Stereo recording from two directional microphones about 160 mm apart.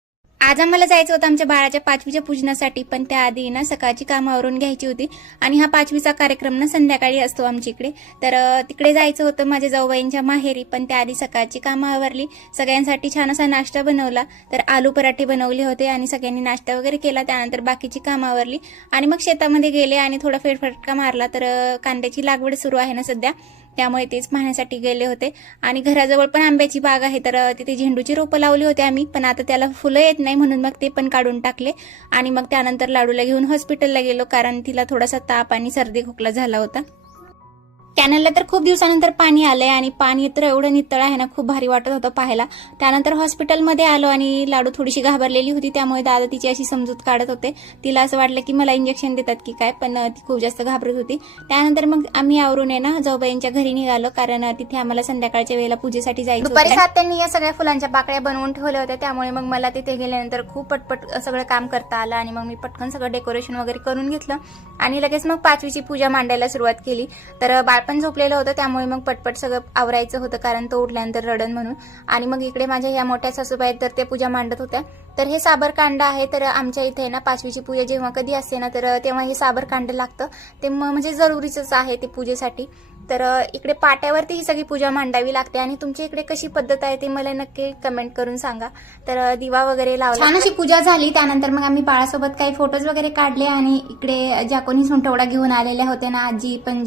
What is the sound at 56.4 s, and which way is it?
A woman's voice, 20° right (ahead or behind).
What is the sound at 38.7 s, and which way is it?
A woman's voice, 35° right (ahead or behind).